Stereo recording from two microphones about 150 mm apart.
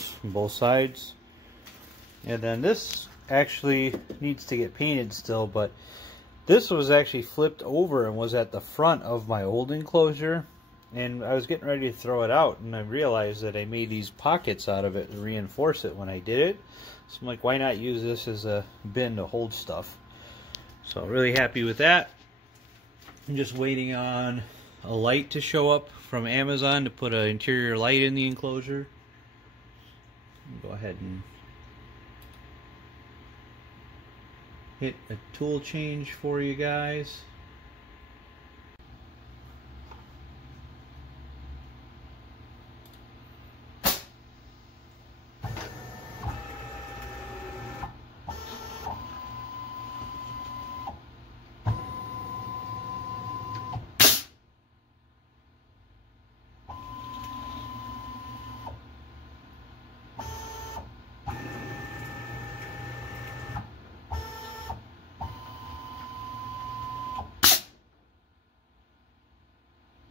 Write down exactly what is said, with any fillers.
both sides. And then this actually needs to get painted still, but this was actually flipped over and was at the front of my old enclosure. And I was getting ready to throw it out, and I realized that I made these pockets out of it to reinforce it when I did it. So I'm like, why not use this as a bin to hold stuff? So really happy with that. I'm just waiting on a light to show up from Amazon to put an interior light in the enclosure. Go ahead and hit a tool change for you guys.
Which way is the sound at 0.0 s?
25° right (ahead or behind).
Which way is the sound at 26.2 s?
25° right (ahead or behind).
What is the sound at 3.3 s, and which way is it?
Speech, 20° left (ahead or behind).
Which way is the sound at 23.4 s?
55° right (ahead or behind).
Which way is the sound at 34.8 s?
65° right (ahead or behind).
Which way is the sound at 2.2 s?
5° left (ahead or behind).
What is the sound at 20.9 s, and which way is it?
Speech, 15° left (ahead or behind).